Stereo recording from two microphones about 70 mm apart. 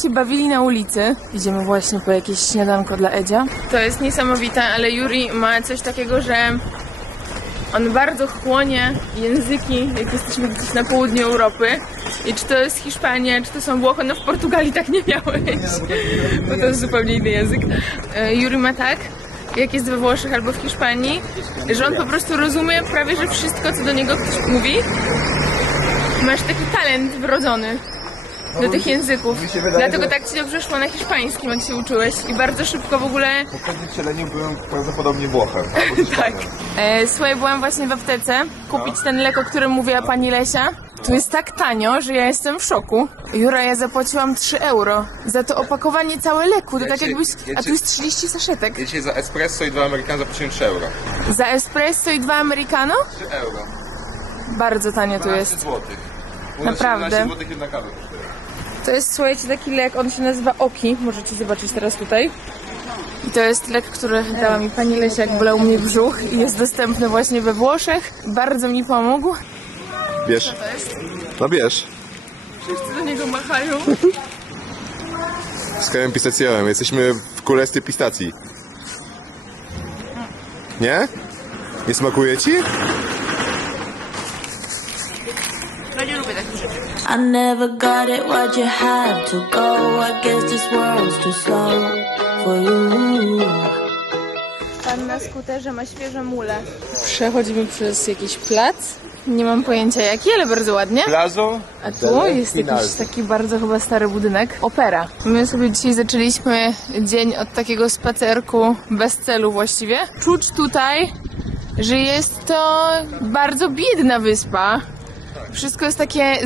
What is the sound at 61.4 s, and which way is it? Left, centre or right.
Speech, right.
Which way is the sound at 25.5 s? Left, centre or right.
Right.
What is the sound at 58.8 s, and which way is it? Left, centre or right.
Speech, right.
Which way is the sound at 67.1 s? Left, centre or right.
Centre.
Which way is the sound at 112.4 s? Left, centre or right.
Right.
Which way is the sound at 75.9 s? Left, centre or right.
Centre.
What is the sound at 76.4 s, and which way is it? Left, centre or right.
Music, centre.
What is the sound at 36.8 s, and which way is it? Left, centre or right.
A woman's voice, centre.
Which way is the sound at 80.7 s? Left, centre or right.
Centre.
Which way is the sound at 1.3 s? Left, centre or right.
Centre.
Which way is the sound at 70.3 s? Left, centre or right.
Centre.